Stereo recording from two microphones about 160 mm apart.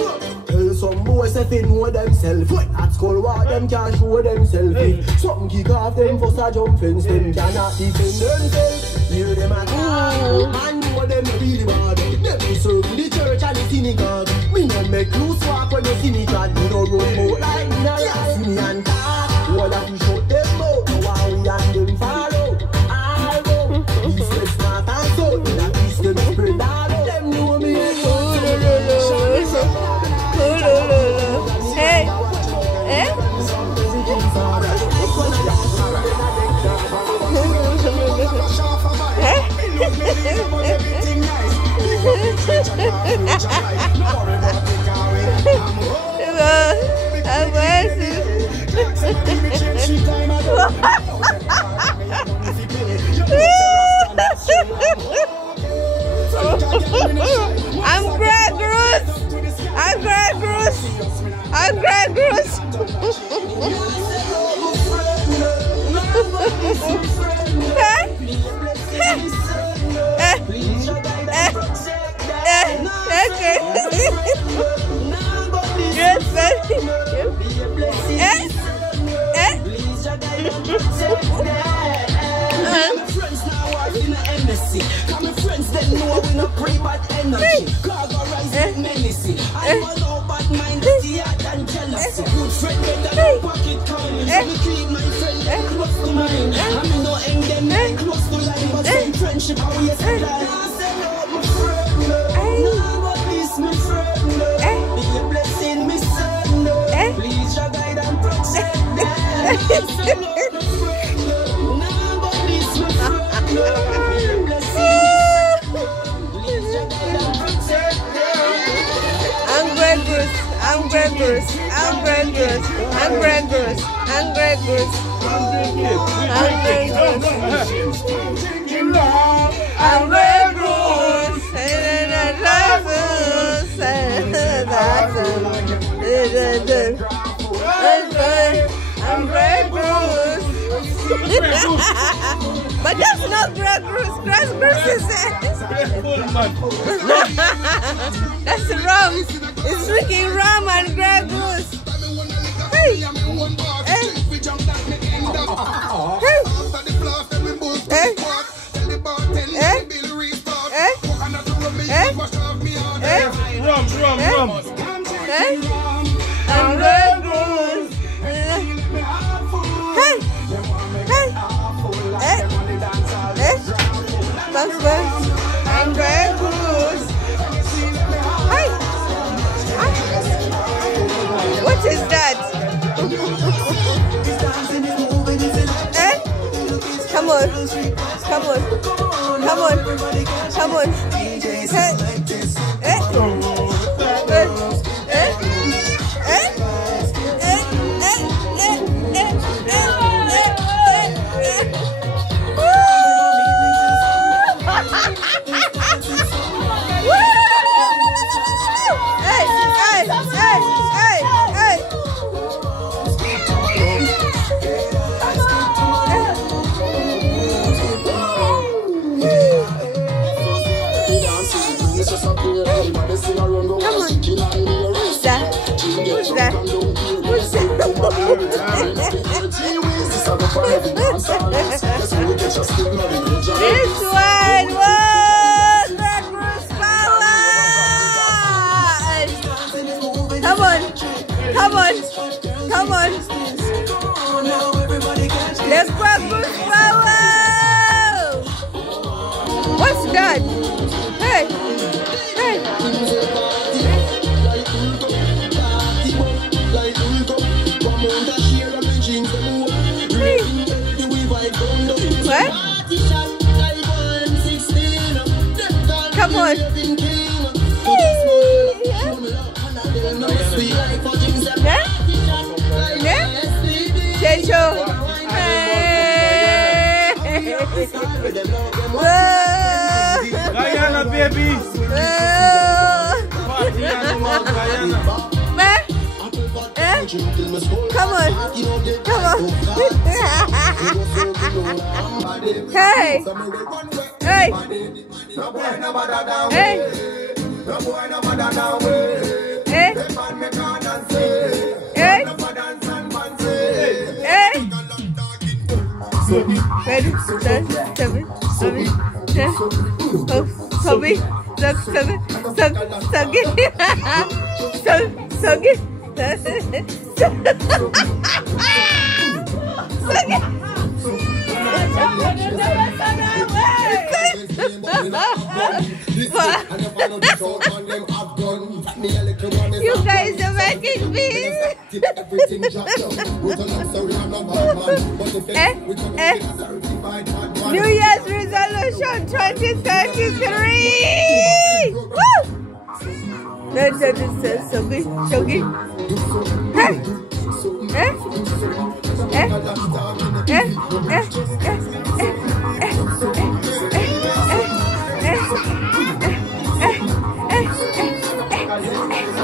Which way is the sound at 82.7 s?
10° right (ahead or behind).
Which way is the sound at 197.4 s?
20° right (ahead or behind).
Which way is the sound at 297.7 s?
20° right (ahead or behind).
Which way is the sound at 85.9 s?
15° right (ahead or behind).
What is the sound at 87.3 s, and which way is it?
Speech, 15° right (ahead or behind).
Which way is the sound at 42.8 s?
Centre (ahead or behind).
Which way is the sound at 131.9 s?
5° right (ahead or behind).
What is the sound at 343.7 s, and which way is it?
Speech, 15° right (ahead or behind).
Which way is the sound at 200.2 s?
35° right (ahead or behind).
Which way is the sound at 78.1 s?
10° right (ahead or behind).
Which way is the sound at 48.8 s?
Centre (ahead or behind).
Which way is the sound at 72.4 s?
Centre (ahead or behind).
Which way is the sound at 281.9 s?
20° right (ahead or behind).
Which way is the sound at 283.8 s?
Centre (ahead or behind).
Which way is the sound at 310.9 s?
5° right (ahead or behind).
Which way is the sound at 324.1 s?
Centre (ahead or behind).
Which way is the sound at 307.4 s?
10° right (ahead or behind).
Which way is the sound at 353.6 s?
25° right (ahead or behind).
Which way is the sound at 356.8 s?
10° right (ahead or behind).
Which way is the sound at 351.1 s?
10° right (ahead or behind).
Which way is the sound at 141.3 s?
25° right (ahead or behind).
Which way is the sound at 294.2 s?
10° right (ahead or behind).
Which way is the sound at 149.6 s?
25° right (ahead or behind).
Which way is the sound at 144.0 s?
15° right (ahead or behind).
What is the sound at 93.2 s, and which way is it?
Music, 10° right (ahead or behind).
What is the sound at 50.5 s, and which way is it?
Music, 15° left (ahead or behind).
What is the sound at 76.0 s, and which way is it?
Music, 5° right (ahead or behind).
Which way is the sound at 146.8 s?
10° right (ahead or behind).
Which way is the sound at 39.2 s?
15° left (ahead or behind).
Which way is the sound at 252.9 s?
25° right (ahead or behind).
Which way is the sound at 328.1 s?
35° right (ahead or behind).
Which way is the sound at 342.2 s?
15° right (ahead or behind).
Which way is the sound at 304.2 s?
10° right (ahead or behind).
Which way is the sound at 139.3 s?
10° right (ahead or behind).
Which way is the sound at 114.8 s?
5° left (ahead or behind).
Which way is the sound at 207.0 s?
25° right (ahead or behind).